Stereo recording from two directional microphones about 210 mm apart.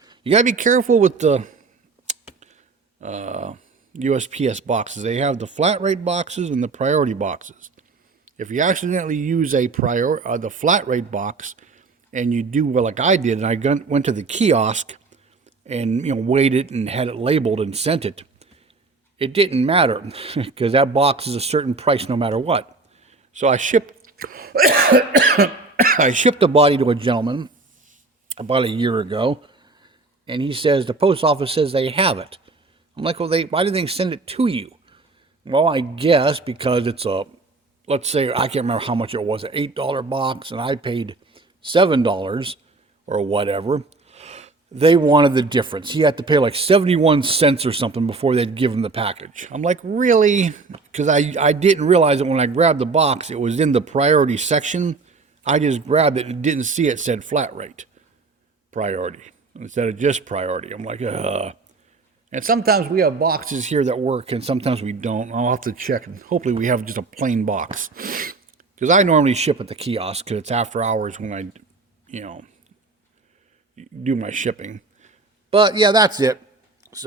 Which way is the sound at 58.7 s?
35° right (ahead or behind).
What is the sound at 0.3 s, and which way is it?
Speech, 35° right (ahead or behind).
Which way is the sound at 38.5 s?
30° right (ahead or behind).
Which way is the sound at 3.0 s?
35° right (ahead or behind).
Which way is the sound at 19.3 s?
30° right (ahead or behind).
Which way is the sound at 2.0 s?
35° right (ahead or behind).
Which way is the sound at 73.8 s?
35° right (ahead or behind).